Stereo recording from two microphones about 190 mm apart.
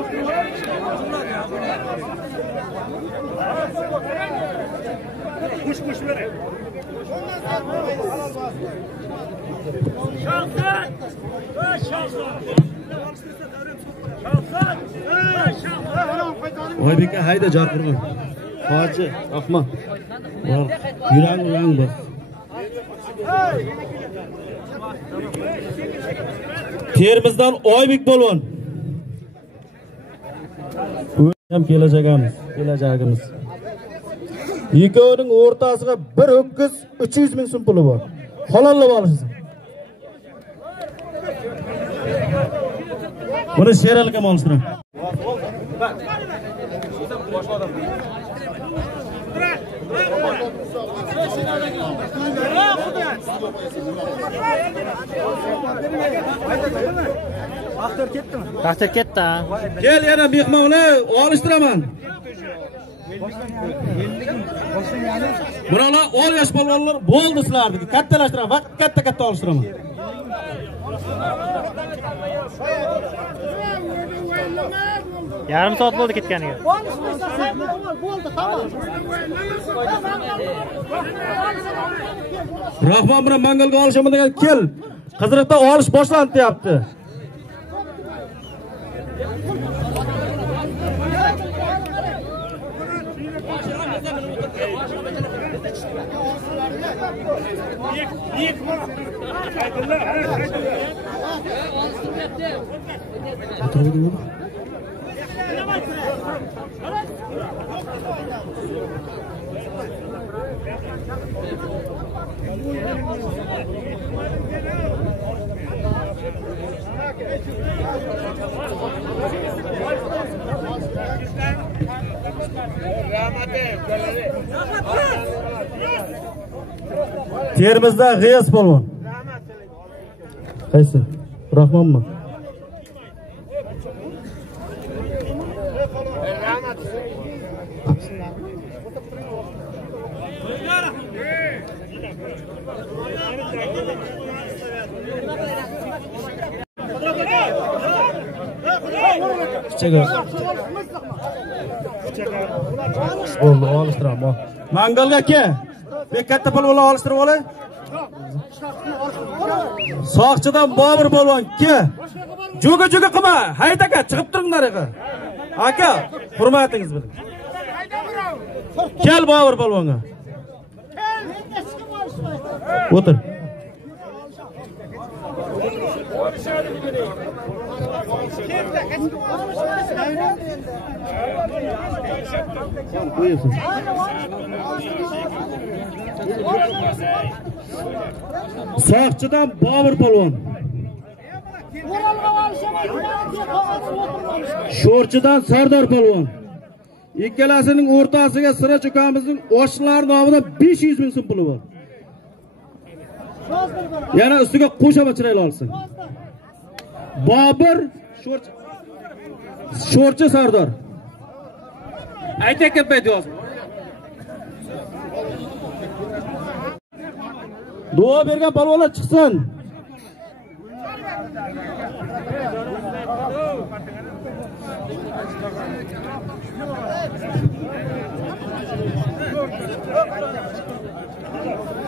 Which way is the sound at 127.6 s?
15° left (ahead or behind).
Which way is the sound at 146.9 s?
35° right (ahead or behind).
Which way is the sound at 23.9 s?
40° right (ahead or behind).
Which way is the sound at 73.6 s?
45° right (ahead or behind).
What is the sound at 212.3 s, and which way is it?
A man's voice, 60° left (ahead or behind).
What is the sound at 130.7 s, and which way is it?
A man's voice, 25° left (ahead or behind).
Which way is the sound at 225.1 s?
20° left (ahead or behind).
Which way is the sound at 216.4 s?
20° left (ahead or behind).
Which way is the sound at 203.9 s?
55° left (ahead or behind).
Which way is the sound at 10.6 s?
10° right (ahead or behind).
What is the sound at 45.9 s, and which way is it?
Speech, 65° right (ahead or behind).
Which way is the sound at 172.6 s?
5° left (ahead or behind).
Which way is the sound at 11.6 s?
20° right (ahead or behind).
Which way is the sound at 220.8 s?
20° right (ahead or behind).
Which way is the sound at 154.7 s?
20° left (ahead or behind).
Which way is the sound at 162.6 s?
10° left (ahead or behind).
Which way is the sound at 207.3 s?
55° left (ahead or behind).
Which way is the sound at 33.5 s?
55° right (ahead or behind).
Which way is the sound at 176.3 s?
20° left (ahead or behind).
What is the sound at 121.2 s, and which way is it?
Vehicle, 60° right (ahead or behind).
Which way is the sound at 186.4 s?
60° left (ahead or behind).